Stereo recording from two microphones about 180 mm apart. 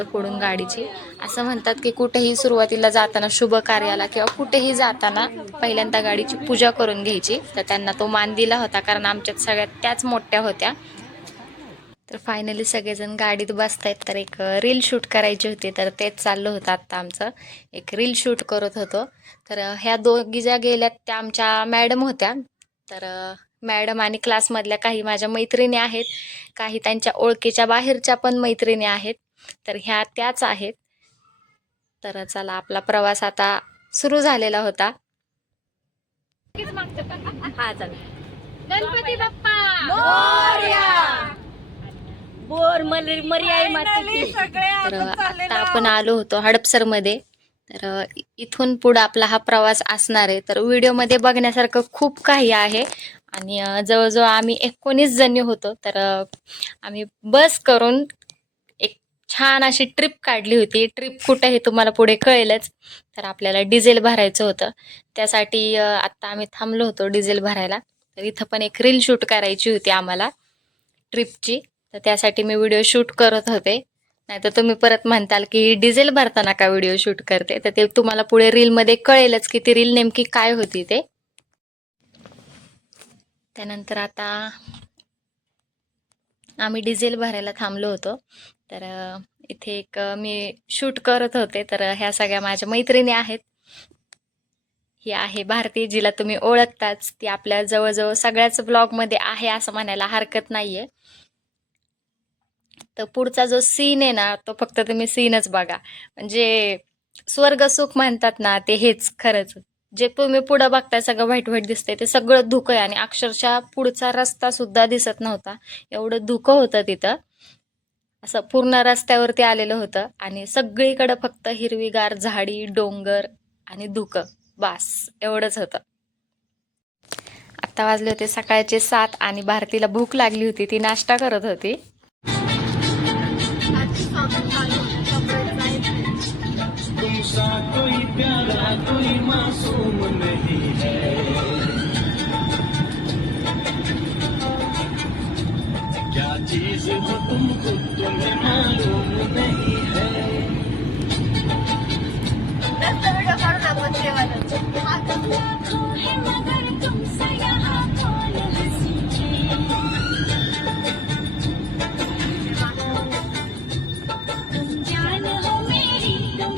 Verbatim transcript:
फोडून गाडीची. असं म्हणतात की कुठेही सुरुवातीला जाताना, शुभ कार्याला किंवा कुठेही जाताना पहिल्यांदा गाडीची पूजा करून घ्यायची. तर त्यांना तो मान दिला होता, कारण आमच्यात सगळ्यात त्याच मोठ्या होत्या. तर फायनली सगळेजण गाडीत बसतायत. तर एक रील शूट करायची होती, तर तेच चाललं होतं आत्ता आमचं. एक रील शूट करत होतो. तर ह्या दोघी ज्या गेल्यात त्या आमच्या मॅडम होत्या. तर मॅडम आणि क्लासमधल्या काही माझ्या मैत्रिणी आहेत, काही त्यांच्या ओळखीच्या बाहेरच्या पण मैत्रिणी आहेत. तर ह्या त्याच आहेत. तर चला, आपला प्रवास आता सुरू झालेला होता. हा चला. गणपती बाप्पा मोरया. बोर मर्याई माती. तर आता आपण आलो होतो हडपसर मध्ये. तर इथून पुढे आपला हा प्रवास असणार आहे. तर व्हिडिओमध्ये बघण्यासारखं खूप काही आहे. आणि जवळजवळ आम्ही एकोणीस जणी होतो. तर आम्ही बस करून एक छान अशी ट्रिप काढली होती. ट्रिप कुठे हे तुम्हाला पुढे कळेलच. तर आपल्याला डिझेल भरायचं होतं, त्यासाठी आत्ता आम्ही थांबलो होतो डिझेल भरायला. तर इथं पण एक रील शूट करायची होती आम्हाला ट्रिपची. तर त्यासाठी मी व्हिडिओ शूट करत होते. नाही तर तुम्ही परत म्हणताल की डिझेल भरताना का व्हिडिओ शूट करते. तर ते तुम्हाला पुढे रीलमध्ये कळेलच की ती रील नेमकी काय होती ते. त्यानंतर आता आम्ही डिझेल भरायला थांबलो होतो. तर इथे एक मी शूट करत होते. तर ह्या सगळ्या माझ्या मैत्रिणी आहेत. ही आहे भारती, जिला तुम्ही ओळखताच. ती आपल्या जवळजवळ सगळ्याच ब्लॉगमध्ये आहे असं म्हणायला हरकत नाहीये. तर पुढचा जो सीन आहे ना, तो फक्त तुम्ही सीनच बघा. म्हणजे स्वर्ग सुख म्हणतात ना, ते हेच खरंच. जे तुम्ही पुढं बघताय सगळं व्हाईट व्हाईट दिसतंय, ते सगळं धुकं आहे. आणि अक्षरशः पुढचा रस्ता सुद्धा दिसत नव्हता, एवढं धुकं होतं तिथं. असं पूर्ण रस्त्यावरती आलेलं होतं. आणि सगळीकडं फक्त हिरवीगार झाडी, डोंगर आणि धुकं, बास एवढंच होतं. आता वाजले होते सकाळचे सात आणि भारतीला भूक लागली होती. ती नाश्ता करत होती. तुमसा कोई प्यारा कोई मासूम नहीं है, क्या चीज हो तुम खुद तुम्हें मालूम नहीं है.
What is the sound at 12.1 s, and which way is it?
A woman's voice, 15° left (ahead or behind).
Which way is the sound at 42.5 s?
10° right (ahead or behind).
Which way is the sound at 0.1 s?
5° left (ahead or behind).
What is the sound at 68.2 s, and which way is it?
A woman's voice, centre (ahead or behind).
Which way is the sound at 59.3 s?
5° left (ahead or behind).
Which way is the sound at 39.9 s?
15° right (ahead or behind).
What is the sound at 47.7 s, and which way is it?
A woman's voice, 10° left (ahead or behind).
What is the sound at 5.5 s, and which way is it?
A woman's voice, 15° left (ahead or behind).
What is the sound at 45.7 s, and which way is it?
A woman's voice, 10° left (ahead or behind).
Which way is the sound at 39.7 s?
5° left (ahead or behind).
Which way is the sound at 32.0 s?
10° left (ahead or behind).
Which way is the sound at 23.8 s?
15° left (ahead or behind).